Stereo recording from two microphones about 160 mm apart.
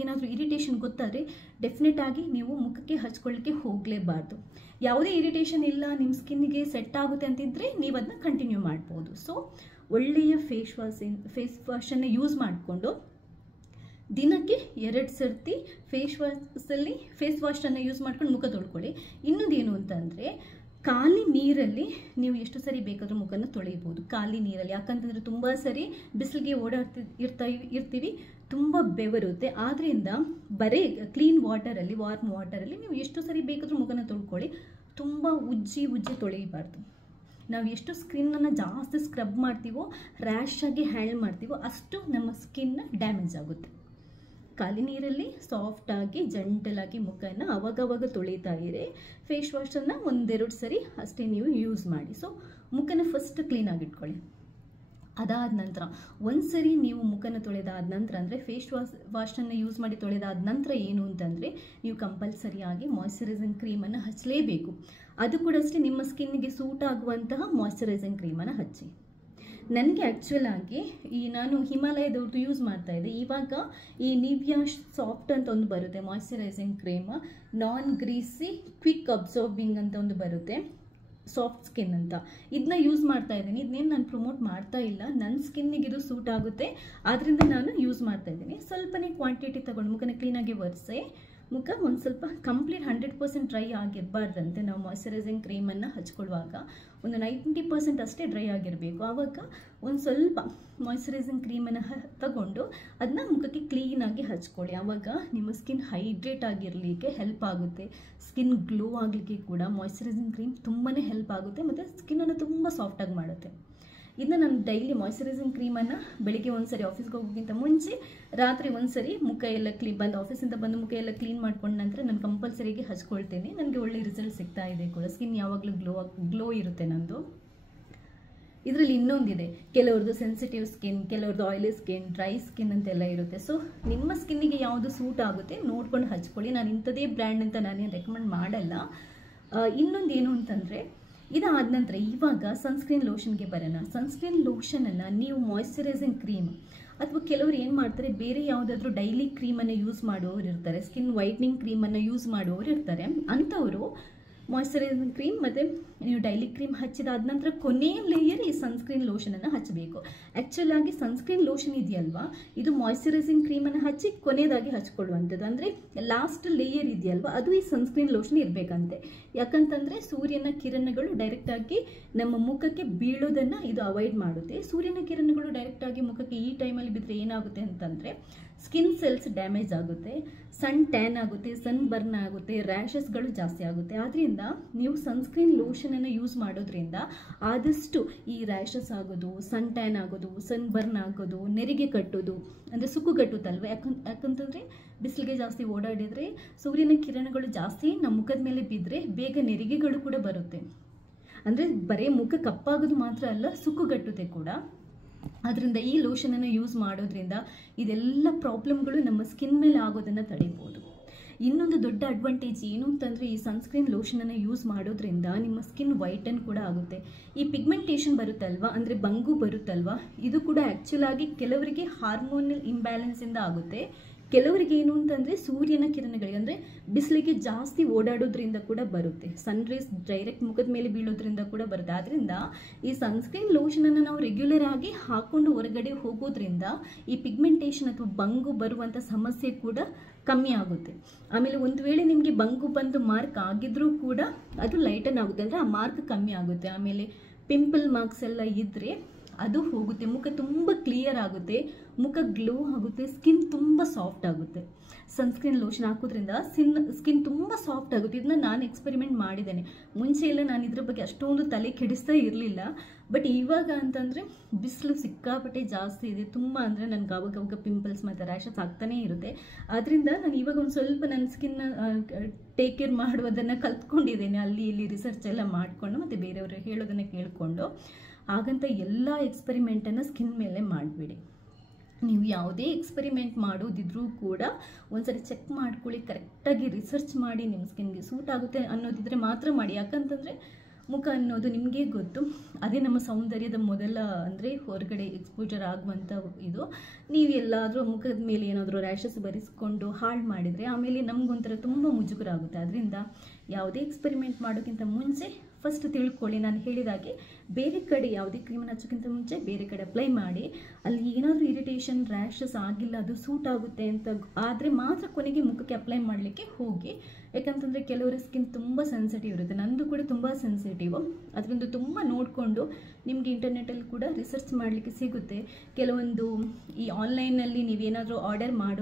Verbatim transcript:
ಏನಾದರೂ ಇರಿಟೇಷನ್ ಗೊತ್ತಾದರೆ ಡೆಫಿನೆಟ್ ಆಗಿ ನೀವು ಮುಖಕ್ಕೆ ಹಚ್ಕೊಳ್ಳಿಕ್ಕೆ ಹೋಗಲೇಬಾರ್ದು. ಯಾವುದೇ ಇರಿಟೇಷನ್ ಇಲ್ಲ, ನಿಮ್ಮ ಸ್ಕಿನ್ನಿಗೆ ಸೆಟ್ ಆಗುತ್ತೆ ಅಂತಿದ್ರೆ ನೀವು ಅದನ್ನ ಕಂಟಿನ್ಯೂ ಮಾಡ್ಬೋದು. ಸೊ ಒಳ್ಳೆಯ ಫೇಸ್ ವಾಶ್ ಫೇಸ್ ವಾಶನ್ನು ಯೂಸ್ ಮಾಡಿಕೊಂಡು ದಿನಕ್ಕೆ ಎರಡು ಸರ್ತಿ ಫೇಸ್ ವಾಶಲ್ಲಿ ಫೇಸ್ ವಾಶನ್ನು ಯೂಸ್ ಮಾಡ್ಕೊಂಡು ಮುಖ ತೊಳ್ಕೊಳ್ಳಿ. ಇನ್ನೊಂದೇನು ಅಂತಂದರೆ ಖಾಲಿ ನೀರಲ್ಲಿ ನೀವು ಎಷ್ಟು ಸರಿ ಬೇಕಾದರೂ ಮುಖನ ತೊಳೆಯಬಹುದು ಖಾಲಿ ನೀರಲ್ಲಿ. ಯಾಕಂತಂದರೆ ತುಂಬ ಸರಿ ಬಿಸಿಲಿಗೆ ಓಡಾಡ್ತಿ ಇರ್ತಾ ಇರ್ತೀವಿ, ತುಂಬ ಬೆವರುತ್ತೆ. ಆದ್ದರಿಂದ ಬರೀ ಕ್ಲೀನ್ ವಾಟರಲ್ಲಿ ವಾರ್ಮ್ ವಾಟರಲ್ಲಿ ನೀವು ಎಷ್ಟು ಸರಿ ಬೇಕಾದರೂ ಮುಖನ ತೊಳ್ಕೊಳ್ಳಿ. ತುಂಬ ಉಜ್ಜಿ ಉಜ್ಜಿ ತೊಳೆಯಬಾರ್ದು. ನಾವು ಎಷ್ಟು ಸ್ಕಿನ್ನನ್ನು ಜಾಸ್ತಿ ಸ್ಕ್ರಬ್ ಮಾಡ್ತೀವೋ, ರ್ಯಾಶಾಗಿ ಹ್ಯಾಂಡಲ್ ಮಾಡ್ತೀವೋ ಅಷ್ಟು ನಮ್ಮ ಸ್ಕಿನ್ ಡ್ಯಾಮೇಜ್ ಆಗುತ್ತೆ. ಖಾಲಿ ನೀರಲ್ಲಿ ಸಾಫ್ಟಾಗಿ ಜಂಟಲಾಗಿ ಮುಖನ ಅವಾಗವಾಗ ತೊಳಿತಾ ಇರಿ. ಫೇಸ್ ವಾಶನ್ನು ಒಂದೆರಡು ಸರಿ ಅಷ್ಟೇ ನೀವು ಯೂಸ್ ಮಾಡಿ. ಸೊ ಮುಖನ ಫಸ್ಟ್ ಕ್ಲೀನಾಗಿ ಇಟ್ಕೊಳ್ಳಿ. ಅದಾದ ನಂತರ ಒಂದು ಸರಿ ನೀವು ಮುಖನ ತೊಳೆದಾದ ನಂತರ ಅಂದರೆ ಫೇಸ್ ವಾಶ್ ವಾಶನ್ನು ಯೂಸ್ ಮಾಡಿ ತೊಳೆದಾದ ನಂತರ ಏನು ಅಂತಂದರೆ ನೀವು ಕಂಪಲ್ಸರಿಯಾಗಿ ಮಾಯ್ಶ್ಚರೈಸಿಂಗ್ ಕ್ರೀಮನ್ನು ಹಚ್ಚಲೇಬೇಕು. ಅದು ಕೂಡ ಅಷ್ಟೇ ನಿಮ್ಮ ಸ್ಕಿನ್ನಿಗೆ ಸೂಟ್ ಆಗುವಂತಹ ಮಾಯ್ಶ್ಚರೈಸಿಂಗ್ ಕ್ರೀಮನ್ನು ಹಚ್ಚಿ. ನನಗೆ ಆ್ಯಕ್ಚುಲ್ ಆಗಿ ಈ ನಾನು ಹಿಮಾಲಯದವ್ರದ್ದು ಯೂಸ್ ಮಾಡ್ತಾ ಇದ್ದೆ. ಇವಾಗ ಈ ನಿವಿಯಾ ಸಾಫ್ಟ್ ಅಂತ ಒಂದು ಬರುತ್ತೆ ಮಾಯ್ಶ್ಚರೈಸಿಂಗ್ ಕ್ರೀಮ್, ನಾನ್ ಗ್ರೀಸಿ ಕ್ವಿಕ್ ಅಬ್ಸಾರ್ಬಿಂಗ್ ಅಂತ ಒಂದು ಬರುತ್ತೆ ಸಾಫ್ಟ್ ಸ್ಕಿನ್ ಅಂತ. ಇದನ್ನ ಯೂಸ್ ಮಾಡ್ತಾ ಇದ್ದೀನಿ. ಇದನ್ನೇನು ನಾನು ಪ್ರಮೋಟ್ ಮಾಡ್ತಾ ಇಲ್ಲ, ನನ್ನ ಸ್ಕಿನ್ನಿಗೆ ಇದು ಸೂಟ್ ಆಗುತ್ತೆ, ಆದ್ದರಿಂದ ನಾನು ಯೂಸ್ ಮಾಡ್ತಾ ಇದ್ದೀನಿ. ಸ್ವಲ್ಪನೇ ಕ್ವಾಂಟಿಟಿ ತಗೊಂಡು ಮುಖನ ಕ್ಲೀನಾಗಿ ಒರೆಸಿ ಮುಖ ಒಂದು ಸ್ವಲ್ಪ ಕಂಪ್ಲೀಟ್ ಹಂಡ್ರೆಡ್ ಪರ್ಸೆಂಟ್ ಡ್ರೈ ಆಗಿರಬಾರ್ದಂತೆ. ನಾವು ಮಾಯ್ಶ್ಚರೈಸಿಂಗ್ ಕ್ರೀಮನ್ನು ಹಚ್ಕೊಳ್ಳುವಾಗ ಒಂದು ನೈಂಟಿ ಪರ್ಸೆಂಟ್ ಅಷ್ಟೇ ಡ್ರೈ ಆಗಿರಬೇಕು. ಆವಾಗ ಒಂದು ಸ್ವಲ್ಪ ಮಾಯ್ಶ್ಚರೈಸಿಂಗ್ ಕ್ರೀಮನ್ನು ತಗೊಂಡು ಅದನ್ನ ಮುಖಕ್ಕೆ ಕ್ಲೀನಾಗಿ ಹಚ್ಕೊಳ್ಳಿ. ಆವಾಗ ನಿಮ್ಮ ಸ್ಕಿನ್ ಹೈಡ್ರೇಟ್ ಆಗಿರಲಿಕ್ಕೆ ಹೆಲ್ಪ್ ಆಗುತ್ತೆ. ಸ್ಕಿನ್ ಗ್ಲೋ ಆಗಲಿಕ್ಕೆ ಕೂಡ ಮಾಯ್ಶ್ಚರೈಸಿಂಗ್ ಕ್ರೀಮ್ ತುಂಬಾ ಹೆಲ್ಪ್ ಆಗುತ್ತೆ ಮತ್ತು ಸ್ಕಿನ್ನನ್ನು ತುಂಬ ಸಾಫ್ಟಾಗಿ ಮಾಡುತ್ತೆ. ಇದನ್ನ ನಾನು ಡೈಲಿ ಮಾಯ್ಶ್ಚರೈಸಿಂಗ್ ಕ್ರೀಮನ್ನು ಬೆಳಿಗ್ಗೆ ಒಂದ್ಸರಿ ಆಫೀಸ್ಗೆ ಹೋಗೋಕ್ಕಿಂತ ಮುಂಚೆ ರಾತ್ರಿ ಒಂದ್ಸರಿ ಮುಖ ಎಲ್ಲ ಕ್ಲೀನ್ ಬಂದು ಆಫೀಸಿಂದ ಬಂದು ಮುಖ ಎಲ್ಲ ಕ್ಲೀನ್ ಮಾಡ್ಕೊಂಡ ನಂತರ ನಾನು ಕಂಪಲ್ಸರಿಯಾಗಿ ಹಚ್ಕೊಳ್ತೇನೆ. ನನಗೆ ಒಳ್ಳೆ ರಿಸಲ್ಟ್ ಸಿಗ್ತಾ ಇದೆ ಕೂಡ. ಸ್ಕಿನ್ ಯಾವಾಗಲೂ ಗ್ಲೋ ಗ್ಲೋ ಇರುತ್ತೆ ನಂದು. ಇದರಲ್ಲಿ ಇನ್ನೊಂದಿದೆ, ಕೆಲವ್ರದ್ದು sensitive skin, ಕೆಲವ್ರದ್ದು oily skin, dry skin ಅಂತೆಲ್ಲ ಇರುತ್ತೆ. ಸೊ ನಿಮ್ಮ ಸ್ಕಿನ್ನಿಗೆ ಯಾವುದು ಸೂಟ್ ಆಗುತ್ತೆ ನೋಡ್ಕೊಂಡು ಹಚ್ಕೊಳ್ಳಿ. ನಾನು ಇಂಥದೇ ಬ್ರ್ಯಾಂಡ್ ಅಂತ ನಾನೇನು ರೆಕಮೆಂಡ್ ಮಾಡಲ್ಲ. ಇನ್ನೊಂದು ಏನು ಅಂತಂದರೆ ಇದಾದ ನಂತರ ಇವಾಗ ಸನ್ಸ್ಕ್ರೀನ್ ಲೋಷನ್ಗೆ ಬರೋಣ. ಸನ್ಸ್ಕ್ರೀನ್ ಲೋಷನನ್ನು ನೀವು ಮಾಯ್ಶ್ಚರೈಸಿಂಗ್ ಕ್ರೀಮ್ ಅಥವಾ ಕೆಲವರು ಏನು ಮಾಡ್ತಾರೆ, ಬೇರೆ ಯಾವುದಾದ್ರೂ ಡೈಲಿ ಕ್ರೀಮನ್ನು ಯೂಸ್ ಮಾಡುವವರು ಇರ್ತಾರೆ, ಸ್ಕಿನ್ ವೈಟ್ನಿಂಗ್ ಕ್ರೀಮನ್ನು ಯೂಸ್ ಮಾಡುವವರು ಇರ್ತಾರೆ. ಅಂಥವರು ಮಾಯ್ಶ್ಚರೈಸಿಂಗ್ ಕ್ರೀಮ್ ಮತ್ತು ನೀವು ಡೈಲಿ ಕ್ರೀಮ್ ಹಚ್ಚಿದಾದ ನಂತರ ಕೊನೆಯ ಲೇಯರ್ ಈ ಸನ್ಸ್ಕ್ರೀನ್ ಲೋಷನನ್ನು ಹಚ್ಚಬೇಕು. ಆ್ಯಕ್ಚುಲ್ ಆಗಿ ಸನ್ಸ್ಕ್ರೀನ್ ಲೋಷನ್ ಇದೆಯಲ್ವಾ, ಇದು ಮಾಯ್ಶ್ಚರೈಸಿಂಗ್ ಕ್ರೀಮನ್ನು ಹಚ್ಚಿ ಕೊನೆಯದಾಗಿ ಹಚ್ಕೊಳ್ಳುವಂಥದ್ದು. ಅಂದರೆ ಲಾಸ್ಟ್ ಲೇಯರ್ ಇದೆಯಲ್ವಾ, ಅದು ಈ ಸನ್ಸ್ಕ್ರೀನ್ ಲೋಷನ್ ಇರಬೇಕಂತೆ. ಯಾಕಂತಂದರೆ ಸೂರ್ಯನ ಕಿರಣಗಳು ಡೈರೆಕ್ಟಾಗಿ ನಮ್ಮ ಮುಖಕ್ಕೆ ಬೀಳೋದನ್ನು ಇದು ಅವಾಯ್ಡ್ ಮಾಡುತ್ತೆ. ಸೂರ್ಯನ ಕಿರಣಗಳು ಡೈರೆಕ್ಟಾಗಿ ಮುಖಕ್ಕೆ ಈ ಟೈಮಲ್ಲಿ ಬಿದ್ದರೆ ಏನಾಗುತ್ತೆ ಅಂತಂದರೆ ಸ್ಕಿನ್ ಸೆಲ್ಸ್ ಡ್ಯಾಮೇಜ್ ಆಗುತ್ತೆ, ಸನ್ ಟ್ಯಾನ್ ಆಗುತ್ತೆ, ಸನ್ ಬರ್ನ್ ಆಗುತ್ತೆ, ರ್ಯಾಷಸ್ಗಳು ಜಾಸ್ತಿ ಆಗುತ್ತೆ. ಆದ್ದರಿಂದ ನೀವು ಸನ್ಸ್ಕ್ರೀನ್ ಲೋಷನನ್ನು ಯೂಸ್ ಮಾಡೋದ್ರಿಂದ ಆದಷ್ಟು ಈ ರ್ಯಾಷಸ್ ಆಗೋದು, ಸನ್ ಟ್ಯಾನ್ ಆಗೋದು, ಸನ್ ಬರ್ನ್ ಆಗೋದು, ನೆರಿಗೆ ಕಟ್ಟೋದು ಅಂದರೆ ಸುಕ್ಕು ಕಟ್ಟುತ್ತಲ್ವ, ಯಾಕಂತ ಯಾಕಂತಂದರೆ ಬಿಸಿಲಿಗೆ ಜಾಸ್ತಿ ಓಡಾಡಿದರೆ ಸೂರ್ಯನ ಕಿರಣಗಳು ಜಾಸ್ತಿ ನಮ್ಮ ಮುಖದ ಮೇಲೆ ಬಿದ್ದರೆ ಬೇಗ ನೆರಿಗೆಗಳು ಕೂಡ ಬರುತ್ತೆ. ಅಂದರೆ ಬರೀ ಮುಖ ಕಪ್ಪಾಗೋದು ಮಾತ್ರ ಅಲ್ಲ, ಸುಕ್ಕುಗಟ್ಟುತ್ತೆ ಕೂಡ. ಅದರಿಂದ ಈ ಲೋಷನನ್ನು ಯೂಸ್ ಮಾಡೋದ್ರಿಂದ ಇದೆಲ್ಲ ಪ್ರಾಬ್ಲಮ್ಗಳು ನಮ್ಮ ಸ್ಕಿನ್ ಮೇಲೆ ಆಗೋದನ್ನು ತಡೀಬೋದು. ಇನ್ನೊಂದು ದೊಡ್ಡ ಅಡ್ವಾಂಟೇಜ್ ಏನು ಅಂತಂದರೆ ಈ ಸನ್ಸ್ಕ್ರೀನ್ ಲೋಷನನ್ನು ಯೂಸ್ ಮಾಡೋದ್ರಿಂದ ನಿಮ್ಮ ಸ್ಕಿನ್ ವೈಟನ್ ಕೂಡ ಆಗುತ್ತೆ. ಈ ಪಿಗ್ಮೆಂಟೇಷನ್ ಬರುತ್ತಲ್ವ, ಅಂದರೆ ಬಂಗು ಬರುತ್ತಲ್ವ, ಇದು ಕೂಡ ಆ್ಯಕ್ಚುಲಾಗಿ ಕೆಲವರಿಗೆ ಹಾರ್ಮೋನಲ್ ಇಂಬ್ಯಾಲೆನ್ಸಿಂದ ಆಗುತ್ತೆ. ಕೆಲವರಿಗೆ ಏನು ಅಂತಂದರೆ ಸೂರ್ಯನ ಕಿರಣಗಳಿಗೆ ಅಂದರೆ ಬಿಸಿಲಿಗೆ ಜಾಸ್ತಿ ಓಡಾಡೋದ್ರಿಂದ ಕೂಡ ಬರುತ್ತೆ, ಸನ್ರೈಸ್ ಡೈರೆಕ್ಟ್ ಮುಖದ ಮೇಲೆ ಬೀಳೋದ್ರಿಂದ ಕೂಡ ಬರುತ್ತೆ. ಆದ್ದರಿಂದ ಈ ಸನ್ಸ್ಕ್ರೀನ್ ಲೋಷನನ್ನು ನಾವು ರೆಗ್ಯುಲರ್ ಆಗಿ ಹಾಕ್ಕೊಂಡು ಹೊರಗಡೆ ಹೋಗೋದ್ರಿಂದ ಈ ಪಿಗ್ಮೆಂಟೇಷನ್ ಅಥವಾ ಬಂಗು ಬರುವಂಥ ಸಮಸ್ಯೆ ಕೂಡ ಕಮ್ಮಿ ಆಗುತ್ತೆ. ಆಮೇಲೆ ಒಂದು ವೇಳೆ ನಿಮಗೆ ಬಂಗು ಬಂದು ಮಾರ್ಕ್ ಆಗಿದ್ರೂ ಕೂಡ ಅದು ಲೈಟನ್ ಆಗುತ್ತೆ, ಅಂದರೆ ಆ ಮಾರ್ಕ್ ಕಮ್ಮಿ ಆಗುತ್ತೆ. ಆಮೇಲೆ ಪಿಂಪಲ್ ಮಾರ್ಕ್ಸ್ ಎಲ್ಲ ಇದ್ದರೆ ಅದು ಹೋಗುತ್ತೆ, ಮುಖ ತುಂಬ ಕ್ಲಿಯರ್ ಆಗುತ್ತೆ, ಮುಖ ಗ್ಲೋ ಆಗುತ್ತೆ, ಸ್ಕಿನ್ ತುಂಬ ಸಾಫ್ಟ್ ಆಗುತ್ತೆ. ಸನ್ಸ್ಕ್ರೀನ್ ಲೋಷನ್ ಹಾಕೋದ್ರಿಂದ ಸ್ಕಿನ್ ಸ್ಕಿನ್ ತುಂಬ ಸಾಫ್ಟ್ ಆಗುತ್ತೆ. ಇದನ್ನ ನಾನು ಎಕ್ಸ್ಪೆರಿಮೆಂಟ್ ಮಾಡಿದ್ದೇನೆ. ಮುಂಚೆ ಎಲ್ಲ ನಾನು ಇದ್ರ ಬಗ್ಗೆ ಅಷ್ಟೊಂದು ತಲೆ ಕೆಡಿಸ್ತಾ ಇರಲಿಲ್ಲ. ಬಟ್ ಇವಾಗ ಅಂತಂದರೆ ಬಿಸಿಲು ಸಿಕ್ಕಾಪಟ್ಟೆ ಜಾಸ್ತಿ ಇದೆ, ತುಂಬ ಅಂದರೆ ನನಗೆ ಅವಾಗವಾಗ ಪಿಂಪಲ್ಸ್ ಮತ್ತು ರ್ಯಾಷಸ್ ಆಗ್ತಾನೇ ಇರುತ್ತೆ. ಆದ್ದರಿಂದ ನಾನು ಇವಾಗ ಒಂದು ಸ್ವಲ್ಪ ನನ್ನ ಸ್ಕಿನ್ನ ಟೇಕ್ ಕೇರ್ ಮಾಡುವುದನ್ನು ಕಲ್ತ್ಕೊಂಡಿದ್ದೇನೆ, ಅಲ್ಲಿ ಇಲ್ಲಿ ರಿಸರ್ಚ್ ಎಲ್ಲ ಮಾಡಿಕೊಂಡು ಮತ್ತು ಬೇರೆಯವರು ಹೇಳೋದನ್ನು ಕೇಳಿಕೊಂಡು. ಹಾಗಂತ ಎಲ್ಲ ಎಕ್ಸ್ಪೆರಿಮೆಂಟನ್ನು ಸ್ಕಿನ್ ಮೇಲೆ ಮಾಡಿಬಿಡಿ. ನೀವು ಯಾವುದೇ ಎಕ್ಸ್ಪೆರಿಮೆಂಟ್ ಮಾಡೋದಿದ್ರೂ ಕೂಡ ಒಂದ್ಸರಿ ಚೆಕ್ ಮಾಡ್ಕೊಳ್ಳಿ, ಕರೆಕ್ಟಾಗಿ ರಿಸರ್ಚ್ ಮಾಡಿ ನಿಮ್ಮ ಸ್ಕಿನ್ಗೆ ಸೂಟ್ ಆಗುತ್ತೆ ಅನ್ನೋದಿದ್ರೆ ಮಾತ್ರ ಮಾಡಿ. ಯಾಕಂತಂದರೆ ಮುಖ ಅನ್ನೋದು ನಿಮಗೆ ಗೊತ್ತು, ಅದೇ ನಮ್ಮ ಸೌಂದರ್ಯದ ಮೊದಲ ಅಂದರೆ ಹೊರಗಡೆ ಎಕ್ಸ್ಪೋಜರ್ ಆಗುವಂಥ ಇದು. ನೀವು ಎಲ್ಲಾದರೂ ಮುಖದ ಮೇಲೆ ಏನಾದರೂ ರ್ಯಾಷಸ್ ಬರೆಸ್ಕೊಂಡು ಹಾಳು ಮಾಡಿದರೆ ಆಮೇಲೆ ನಮಗೊಂಥರ ತುಂಬ ಮುಜುಗರ ಆಗುತ್ತೆ. ಅದರಿಂದ ಯಾವುದೇ ಎಕ್ಸ್ಪೆರಿಮೆಂಟ್ ಮಾಡೋಕ್ಕಿಂತ ಮುಂಚೆ ಫಸ್ಟ್ ತಿಳ್ಕೊಳ್ಳಿ. ನಾನು ಹೇಳಿದಾಗೆ ಬೇರೆ ಕಡೆ ಯಾವುದೇ ಕ್ರೀಮನ್ನು ಹಚ್ಚೋಕ್ಕಿಂತ ಮುಂಚೆ ಬೇರೆ ಕಡೆ ಅಪ್ಲೈ ಮಾಡಿ, ಅಲ್ಲಿ ಏನಾದರೂ ಇರಿಟೇಷನ್ ರ್ಯಾಷಸ್ ಆಗಿಲ್ಲ, ಅದು ಸೂಟ್ ಆಗುತ್ತೆ ಅಂತ ಆದರೆ ಮಾತ್ರ ಕೊನೆಗೆ ಮುಖಕ್ಕೆ ಅಪ್ಲೈ ಮಾಡಲಿಕ್ಕೆ ಹೋಗಿ. ಯಾಕಂತಂದರೆ ಕೆಲವರ ಸ್ಕಿನ್ ತುಂಬ ಸೆನ್ಸಿಟಿವ್ ಇರುತ್ತೆ, ನಂದು ಕೂಡ ತುಂಬ ಸೆನ್ಸಿಟಿವ್. ಅದರಿಂದ ತುಂಬ ನೋಡಿಕೊಂಡು ನಿಮಗೆ ಇಂಟರ್ನೆಟಲ್ಲಿ ಕೂಡ ರಿಸರ್ಚ್ ಮಾಡಲಿಕ್ಕೆ ಸಿಗುತ್ತೆ. ಕೆಲವೊಂದು ಈ ಆನ್ಲೈನಲ್ಲಿ ನೀವೇನಾದರೂ ಆರ್ಡರ್ ಮಾಡೋ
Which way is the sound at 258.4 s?
20° left (ahead or behind).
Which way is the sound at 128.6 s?
20° left (ahead or behind).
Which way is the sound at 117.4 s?
20° left (ahead or behind).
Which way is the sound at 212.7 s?
20° left (ahead or behind).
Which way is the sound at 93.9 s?
15° left (ahead or behind).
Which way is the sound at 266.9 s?
15° left (ahead or behind).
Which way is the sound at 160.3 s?
15° left (ahead or behind).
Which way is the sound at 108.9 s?
20° left (ahead or behind).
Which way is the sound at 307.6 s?
15° left (ahead or behind).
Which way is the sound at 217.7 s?
15° left (ahead or behind).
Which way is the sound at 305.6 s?
15° left (ahead or behind).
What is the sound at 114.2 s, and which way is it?
A woman's voice, 20° left (ahead or behind).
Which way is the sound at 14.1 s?
20° left (ahead or behind).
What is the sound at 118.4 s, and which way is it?
A woman's voice, 20° left (ahead or behind).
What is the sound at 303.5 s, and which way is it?
A woman's voice, 15° left (ahead or behind).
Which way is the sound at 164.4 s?
15° left (ahead or behind).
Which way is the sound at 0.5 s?
15° left (ahead or behind).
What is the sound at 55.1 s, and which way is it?
Speech, 20° left (ahead or behind).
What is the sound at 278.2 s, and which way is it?
A woman's voice, 15° left (ahead or behind).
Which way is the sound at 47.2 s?
20° left (ahead or behind).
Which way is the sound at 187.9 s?
15° left (ahead or behind).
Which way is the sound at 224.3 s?
20° left (ahead or behind).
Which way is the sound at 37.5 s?
20° left (ahead or behind).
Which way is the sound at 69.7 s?
15° left (ahead or behind).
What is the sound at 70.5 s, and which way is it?
A woman's voice, 15° left (ahead or behind).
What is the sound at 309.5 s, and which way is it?
A woman's voice, 15° left (ahead or behind).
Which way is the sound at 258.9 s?
20° left (ahead or behind).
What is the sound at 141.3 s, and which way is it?
A woman's voice, 20° left (ahead or behind).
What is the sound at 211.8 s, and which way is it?
A woman's voice, 10° left (ahead or behind).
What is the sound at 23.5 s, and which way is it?
A woman's voice, 20° left (ahead or behind).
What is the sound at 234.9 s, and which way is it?
A woman's voice, 15° left (ahead or behind).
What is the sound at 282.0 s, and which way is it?
A woman's voice, 20° left (ahead or behind).